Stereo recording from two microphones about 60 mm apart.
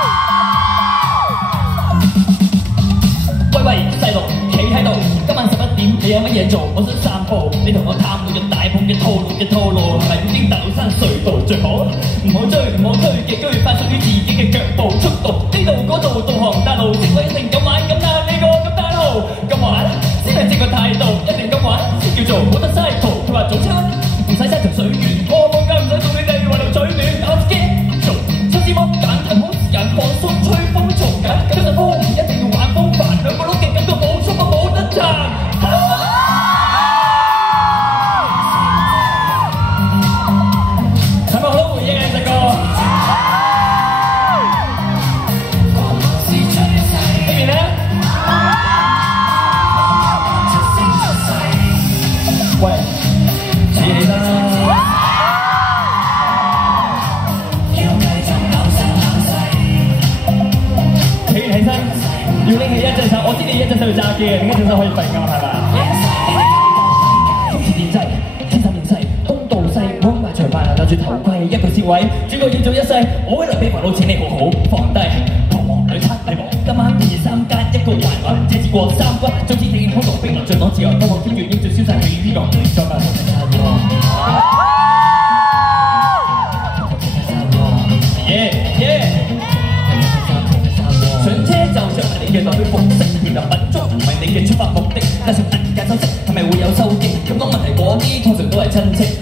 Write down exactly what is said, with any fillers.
喂喂，細路企喺度，今晚十一點你有乜嘢做？我想散步，你同我探路入大埔嘅套路嘅套路，係咪要經大老山隧道？最好唔好追唔好推，極都要快屬於自己嘅腳步速度。呢度嗰度導航大路，識我一定咁玩咁啦，呢個咁大路咁玩先係正確態度，一定咁玩先叫做冇得嘥圖。佢話早餐唔使嘥條水魚，我冇計唔使同你哋話條嘴短。我驚做抽絲剝繭，騰空時間放鬆吹風嘈緊，咁就風唔一定要玩風帆，兩個碌嘅感覺冇錯我冇得賺。係咪好多回應啊？隻歌呢邊咧？喂，自己啦。企完起身，要拎起一隻手，我知你一隻手要揸機嘅，另一隻手可以揈㗎嘛，係咪？中時電掣，天生面勢，東道西，冇埋長髮，戴住頭盔，一個攝位，主角要做一世，我為嚟俾煩惱請你好好放低，彷徨女測你忙，今晚二三間一個環環，遮住過三關，總之你空洞冰涼，最講自由，當我天月應最消散氣呢個對再問我差喎。耶耶！上車就着埋你嘅代表服飾，原來品足唔係你嘅出發目的，加上銀價收息係咪會有收益？咁講問題嗰啲通常都係親戚。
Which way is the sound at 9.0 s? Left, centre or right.
Right.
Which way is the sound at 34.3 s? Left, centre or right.
Right.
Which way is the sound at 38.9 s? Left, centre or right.
Right.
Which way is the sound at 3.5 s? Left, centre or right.
Right.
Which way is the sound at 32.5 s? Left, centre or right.
Right.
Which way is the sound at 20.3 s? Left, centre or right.
Right.